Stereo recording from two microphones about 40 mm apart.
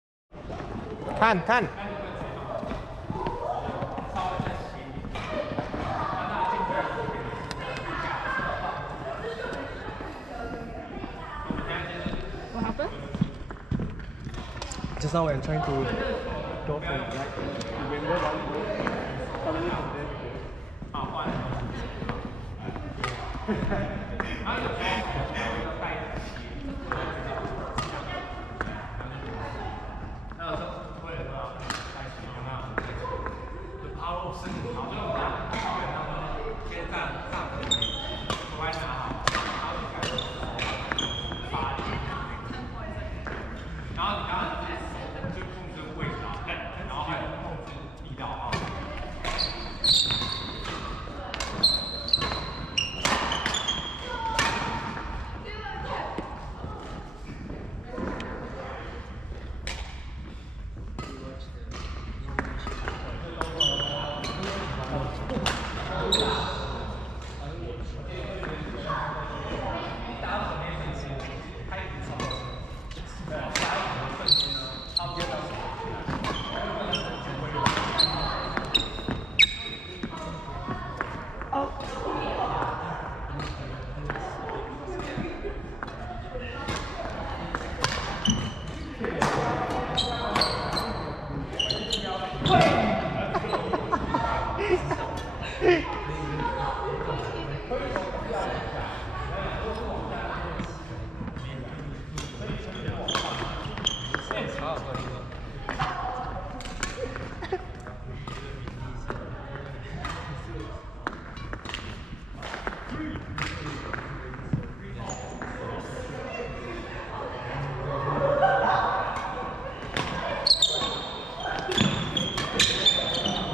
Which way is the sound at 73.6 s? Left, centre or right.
Left.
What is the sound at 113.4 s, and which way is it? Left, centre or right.
Music, left.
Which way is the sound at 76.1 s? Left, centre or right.
Centre.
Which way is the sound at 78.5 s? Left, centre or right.
Centre.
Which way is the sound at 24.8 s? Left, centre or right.
Left.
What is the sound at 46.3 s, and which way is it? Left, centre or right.
Basketball bounce, left.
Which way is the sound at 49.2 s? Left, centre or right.
Left.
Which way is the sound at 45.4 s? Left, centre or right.
Left.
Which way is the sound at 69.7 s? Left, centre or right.
Left.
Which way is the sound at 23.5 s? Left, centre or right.
Left.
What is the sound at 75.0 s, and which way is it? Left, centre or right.
Basketball bounce, left.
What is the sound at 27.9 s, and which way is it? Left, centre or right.
Basketball bounce, left.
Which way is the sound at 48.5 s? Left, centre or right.
Left.